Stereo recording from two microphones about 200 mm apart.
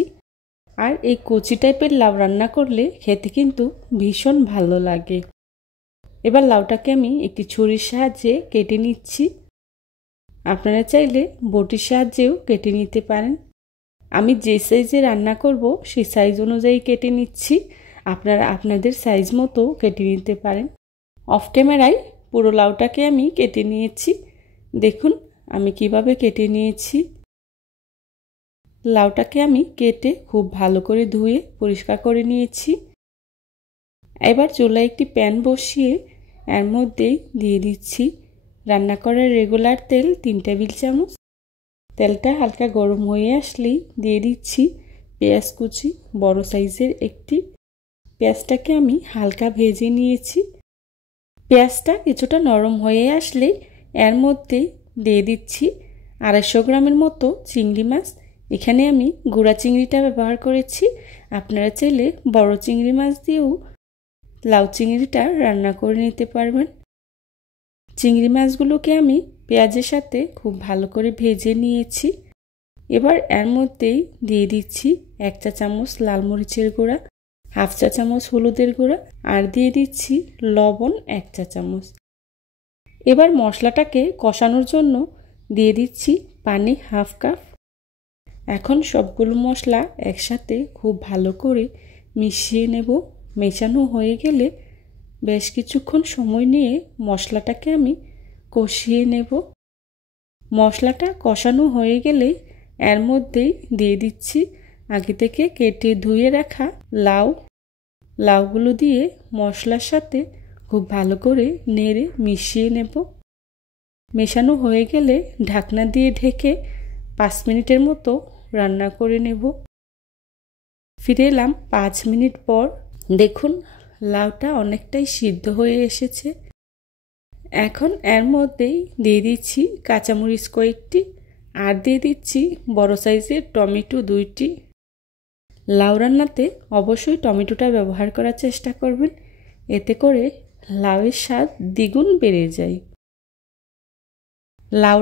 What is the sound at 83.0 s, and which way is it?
Speech, 40° left (ahead or behind).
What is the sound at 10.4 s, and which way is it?
Speech, 40° left (ahead or behind).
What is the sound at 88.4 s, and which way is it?
Speech, 35° left (ahead or behind).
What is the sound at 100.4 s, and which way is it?
Speech, 30° left (ahead or behind).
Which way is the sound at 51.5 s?
35° left (ahead or behind).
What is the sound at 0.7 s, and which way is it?
Speech, 40° left (ahead or behind).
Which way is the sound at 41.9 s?
35° left (ahead or behind).